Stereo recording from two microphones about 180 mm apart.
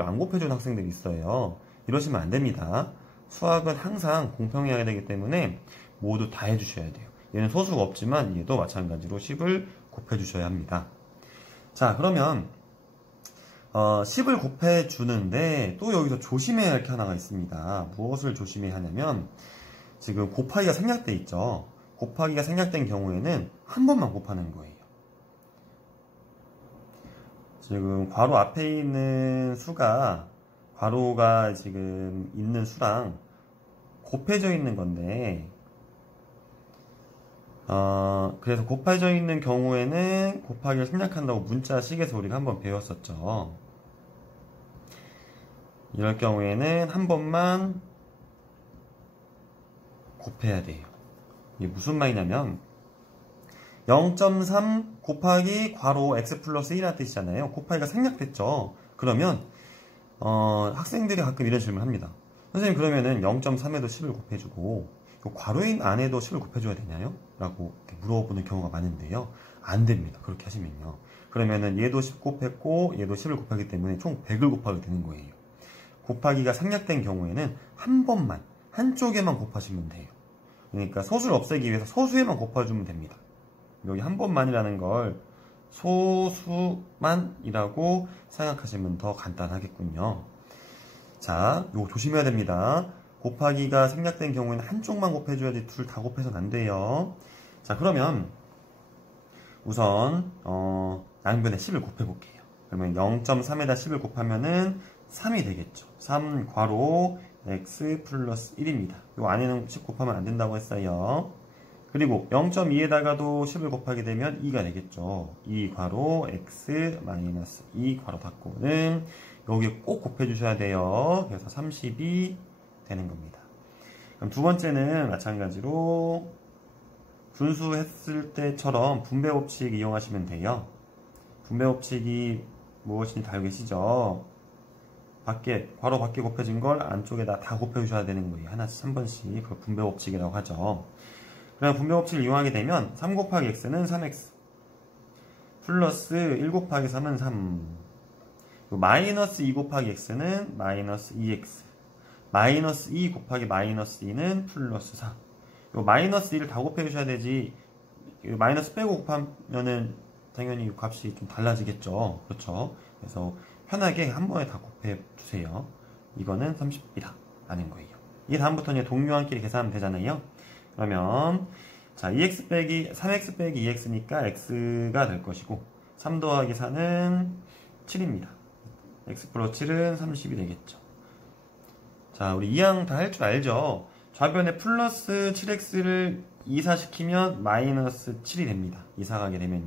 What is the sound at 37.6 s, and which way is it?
Speech, 15° right (ahead or behind).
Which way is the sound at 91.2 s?
15° right (ahead or behind).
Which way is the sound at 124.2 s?
15° right (ahead or behind).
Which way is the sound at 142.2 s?
10° right (ahead or behind).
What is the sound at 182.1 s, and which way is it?
Speech, 10° right (ahead or behind).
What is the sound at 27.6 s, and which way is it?
Speech, 15° right (ahead or behind).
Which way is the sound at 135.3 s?
10° right (ahead or behind).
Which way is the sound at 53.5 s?
15° right (ahead or behind).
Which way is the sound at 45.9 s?
10° right (ahead or behind).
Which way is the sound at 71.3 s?
15° right (ahead or behind).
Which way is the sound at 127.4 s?
15° right (ahead or behind).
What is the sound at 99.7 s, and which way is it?
A man's voice, 15° right (ahead or behind).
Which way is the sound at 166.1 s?
10° right (ahead or behind).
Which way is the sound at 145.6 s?
10° right (ahead or behind).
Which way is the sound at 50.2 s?
5° right (ahead or behind).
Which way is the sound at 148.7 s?
10° right (ahead or behind).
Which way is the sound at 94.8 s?
15° right (ahead or behind).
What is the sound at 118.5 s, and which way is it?
Speech, 10° right (ahead or behind).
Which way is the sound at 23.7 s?
15° right (ahead or behind).